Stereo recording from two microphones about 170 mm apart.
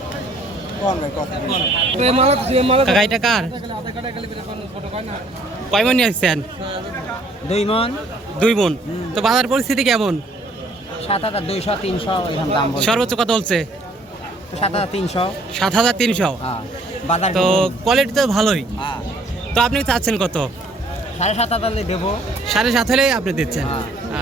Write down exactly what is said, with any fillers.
কাকা এটা কার কয় মন নিয়ে আসছেন? দুই মন। দুই মন। তো বাজার পরিস্থিতি কেমন? সাত হাজার দুইশো তিনশো এরকম দাম। সর্বোচ্চ কত বলছে? সাত হাজার তিনশো। সাত হাজার তিনশো। তো কোয়ালিটি তো ভালোই। তো আপনি চাচ্ছেন কত? সাড়ে সাত হাজার দেবো। সাড়ে সাত হলে আপনি দিচ্ছেন।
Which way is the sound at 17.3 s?
5° left (ahead or behind).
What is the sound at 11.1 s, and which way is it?
Speech, 35° left (ahead or behind).